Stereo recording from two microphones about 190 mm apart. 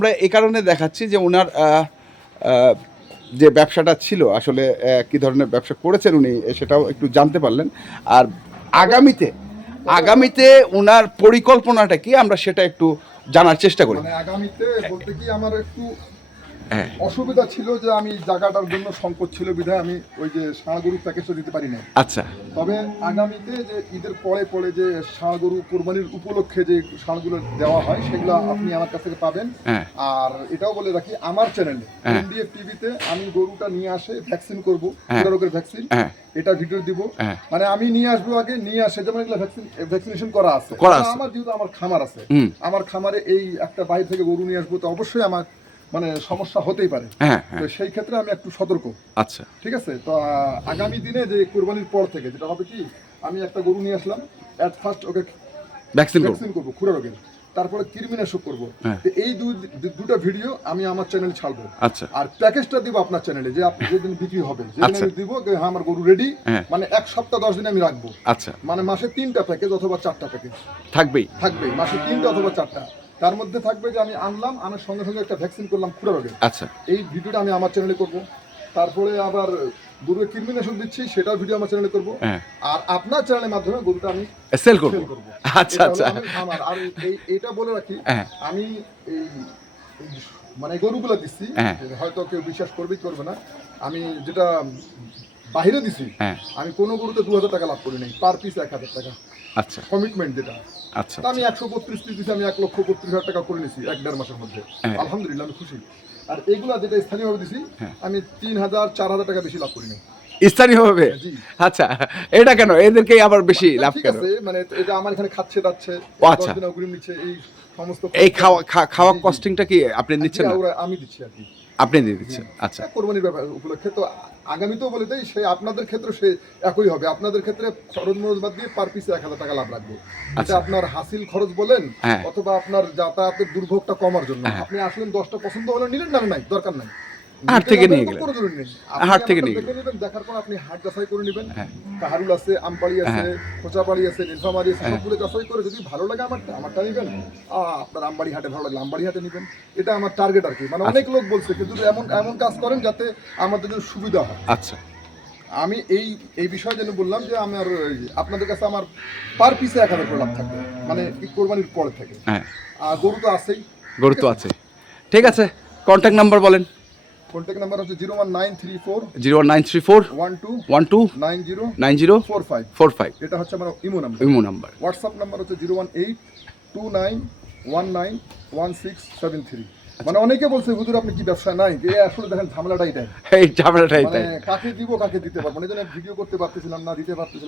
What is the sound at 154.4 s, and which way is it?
Speech, 5° right (ahead or behind).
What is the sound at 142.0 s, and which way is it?
Speech, 15° right (ahead or behind).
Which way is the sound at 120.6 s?
15° right (ahead or behind).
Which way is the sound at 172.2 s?
20° right (ahead or behind).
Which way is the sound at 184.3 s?
25° right (ahead or behind).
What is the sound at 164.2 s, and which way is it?
A man's voice, 5° right (ahead or behind).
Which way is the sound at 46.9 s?
5° right (ahead or behind).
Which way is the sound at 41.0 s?
20° right (ahead or behind).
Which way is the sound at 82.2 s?
5° right (ahead or behind).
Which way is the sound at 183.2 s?
5° right (ahead or behind).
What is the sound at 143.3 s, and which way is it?
A man's voice, 15° right (ahead or behind).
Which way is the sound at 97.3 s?
15° right (ahead or behind).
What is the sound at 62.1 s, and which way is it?
A man's voice, 20° right (ahead or behind).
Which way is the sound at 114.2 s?
20° right (ahead or behind).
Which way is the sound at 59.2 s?
20° right (ahead or behind).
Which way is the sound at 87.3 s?
15° right (ahead or behind).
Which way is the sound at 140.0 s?
15° right (ahead or behind).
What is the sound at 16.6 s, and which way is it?
A man's voice, centre (ahead or behind).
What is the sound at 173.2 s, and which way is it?
Speech, 15° right (ahead or behind).